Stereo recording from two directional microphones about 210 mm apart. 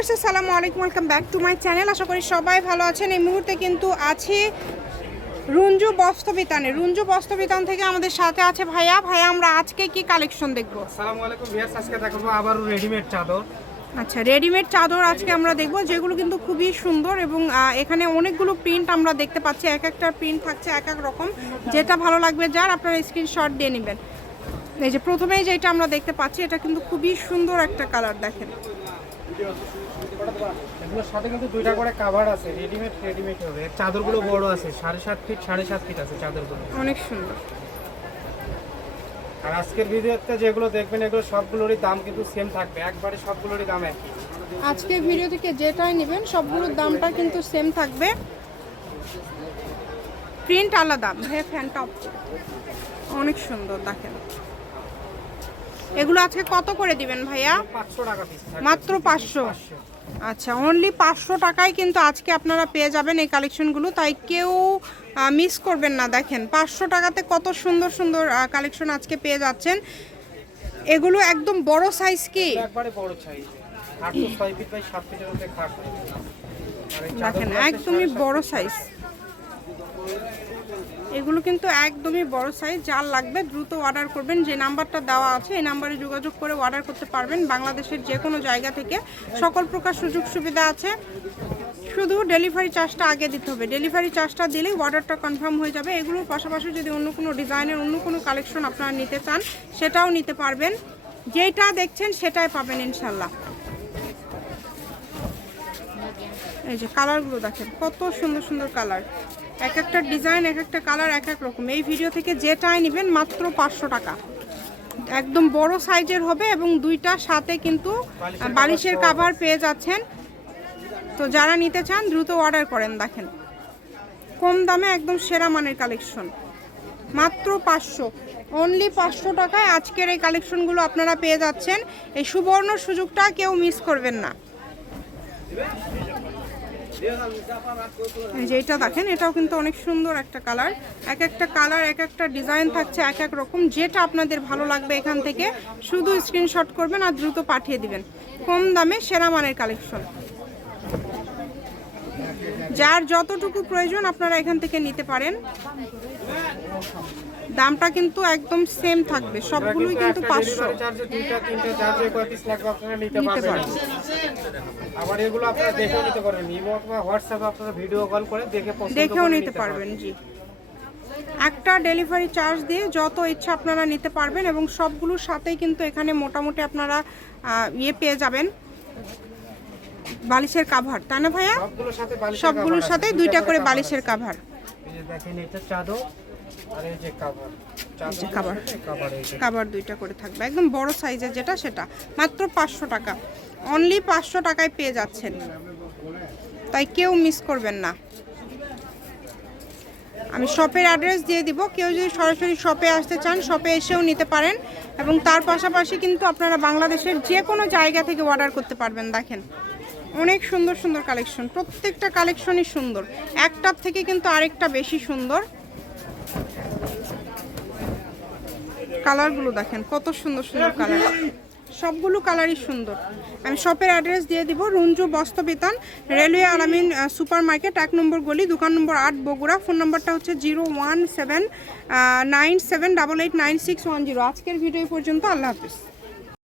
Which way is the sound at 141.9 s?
10° left (ahead or behind).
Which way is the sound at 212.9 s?
5° left (ahead or behind).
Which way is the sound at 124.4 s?
10° left (ahead or behind).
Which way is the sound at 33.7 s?
10° right (ahead or behind).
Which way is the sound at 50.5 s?
5° left (ahead or behind).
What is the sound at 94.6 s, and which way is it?
Speech, 10° left (ahead or behind).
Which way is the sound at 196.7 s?
Centre (ahead or behind).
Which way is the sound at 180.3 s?
10° left (ahead or behind).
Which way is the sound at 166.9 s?
5° right (ahead or behind).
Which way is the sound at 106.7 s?
10° left (ahead or behind).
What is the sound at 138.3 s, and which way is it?
A woman's voice, 10° left (ahead or behind).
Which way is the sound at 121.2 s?
10° left (ahead or behind).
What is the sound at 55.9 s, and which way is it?
A woman's voice, 10° left (ahead or behind).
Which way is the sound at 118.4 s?
5° left (ahead or behind).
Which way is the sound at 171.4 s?
10° left (ahead or behind).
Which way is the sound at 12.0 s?
5° right (ahead or behind).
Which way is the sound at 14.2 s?
10° left (ahead or behind).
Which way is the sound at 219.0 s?
5° right (ahead or behind).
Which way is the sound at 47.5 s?
15° left (ahead or behind).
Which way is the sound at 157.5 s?
10° left (ahead or behind).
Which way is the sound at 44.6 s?
20° left (ahead or behind).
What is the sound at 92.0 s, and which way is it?
Speech, 5° left (ahead or behind).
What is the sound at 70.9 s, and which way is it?
A woman's voice, centre (ahead or behind).